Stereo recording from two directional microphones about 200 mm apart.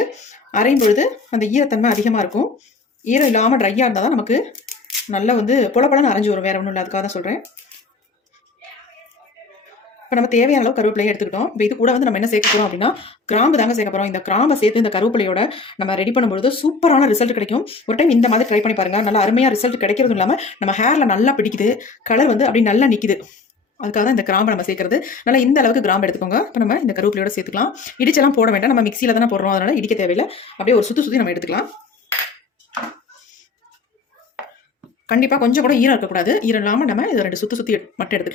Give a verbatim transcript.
அரையும் பொழுது அந்த ஈரத்தன்மை அதிகமாக இருக்கும். ஈரம் இல்லாமல் ட்ரையாக இருந்தால் தான் நமக்கு நல்லா வந்து பொல பொலன்னு அரைஞ்சி வரும். வேறு ஒன்றும் இல்லை, அதுக்காக தான் சொல்கிறேன். இப்போ நம்ம தேவையான அளவு கருவேப்பிலையை எடுத்துக்கிட்டோம். இப்போ இது கூட வந்து நம்ம என்ன சேர்க்க போகிறோம் அப்படின்னா கிராம்பு தாங்க சேர்க்க போகிறோம். இந்த கிராம்பை சேர்த்து இந்த கருவேப்பிலையோட நம்ம ரெடி பண்ணும்போது சூப்பரான ரிசல்ட் கிடைக்கும். ஒரு டைம் இந்த மாதிரி ட்ரை பண்ணி பாருங்கள். நல்லா அருமையாக ரிசல்ட் கிடைக்கிறதும் இல்லாமல் நம்ம ஹேரில் நல்லா பிடிக்குது, கலர் வந்து அப்படி நல்லா நிற்குது. அதுக்காக தான் இந்த கிராம்பை நம்ம சேர்க்கறது. நல்லா இந்த அளவுக்கு கிராம்பு எடுத்துக்கோங்க. இப்போ நம்ம இந்த கருவேப்பிலையோட சேர்த்துக்கலாம். இடிச்செல்லாம் போட வேண்டாம், நம்ம மிக்சியில் தானே போடுறோம், அதனால் இடிக்க தேவையில்லை. அப்படியே ஒரு சுற்றி சுற்றி நம்ம எடுத்துக்கலாம். கண்டிப்பாக கொஞ்சம் கூட ஈரம் இருக்கக்கூடாது. ஈரம் இல்லாமல் நம்ம இதை ரெண்டு சுற்றி சுற்றி மட்டும் எடுத்துக்கலாம்.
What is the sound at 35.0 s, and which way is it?
Speech, 45° left (ahead or behind).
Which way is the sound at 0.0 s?
40° left (ahead or behind).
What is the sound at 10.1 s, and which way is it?
Speech, 40° left (ahead or behind).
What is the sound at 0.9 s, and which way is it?
Speech, 35° left (ahead or behind).